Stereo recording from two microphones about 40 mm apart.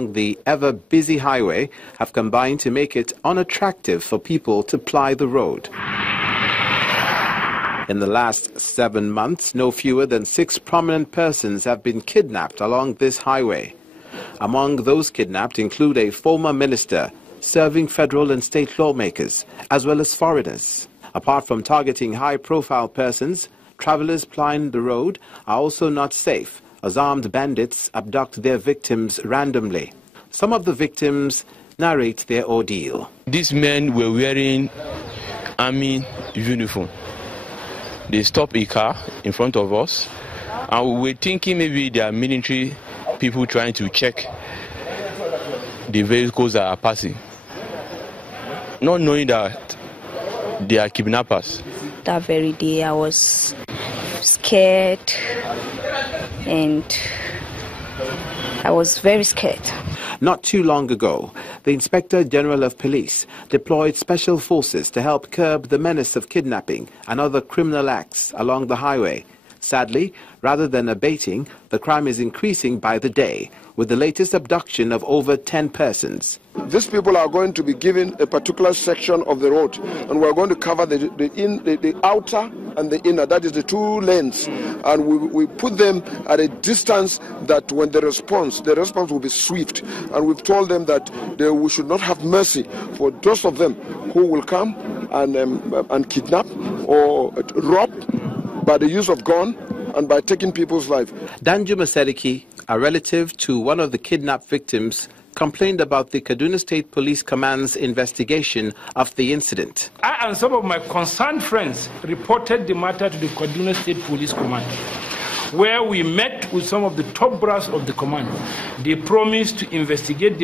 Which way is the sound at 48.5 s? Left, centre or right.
Left.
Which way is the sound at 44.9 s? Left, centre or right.
Left.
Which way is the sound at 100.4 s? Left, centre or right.
Left.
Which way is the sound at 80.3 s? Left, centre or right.
Left.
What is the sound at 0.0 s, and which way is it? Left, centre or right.
A man's voice, left.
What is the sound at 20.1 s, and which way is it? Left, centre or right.
Speech, left.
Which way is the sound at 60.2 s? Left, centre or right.
Left.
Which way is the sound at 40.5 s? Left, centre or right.
Left.